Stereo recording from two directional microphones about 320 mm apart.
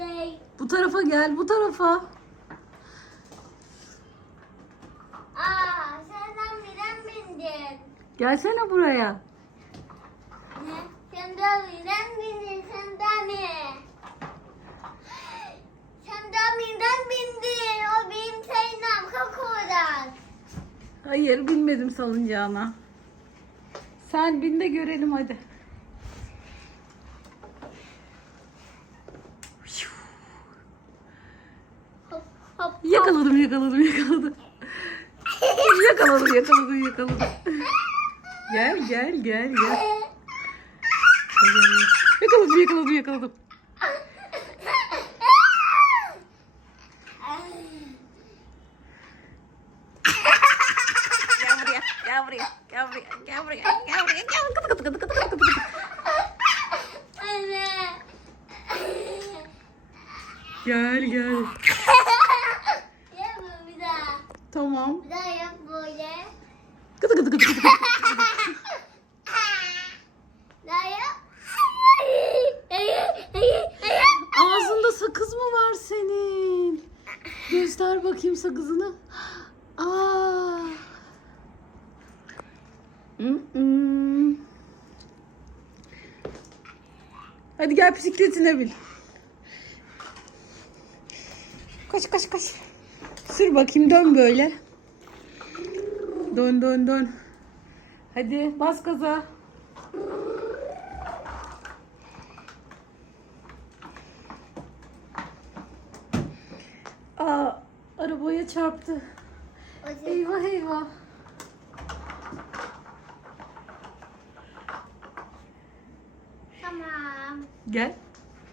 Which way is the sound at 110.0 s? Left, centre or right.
Centre.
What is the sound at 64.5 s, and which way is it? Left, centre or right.
Child singing, centre.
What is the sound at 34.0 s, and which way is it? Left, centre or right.
Chuckle, centre.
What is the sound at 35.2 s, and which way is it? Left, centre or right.
Giggle, centre.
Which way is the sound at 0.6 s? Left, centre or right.
Centre.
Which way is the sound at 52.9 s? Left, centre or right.
Centre.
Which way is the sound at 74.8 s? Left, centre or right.
Centre.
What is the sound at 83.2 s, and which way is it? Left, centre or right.
Humming, centre.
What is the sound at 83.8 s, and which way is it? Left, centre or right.
Humming, centre.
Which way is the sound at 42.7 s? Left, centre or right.
Centre.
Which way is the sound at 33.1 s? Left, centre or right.
Centre.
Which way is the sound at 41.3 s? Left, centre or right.
Centre.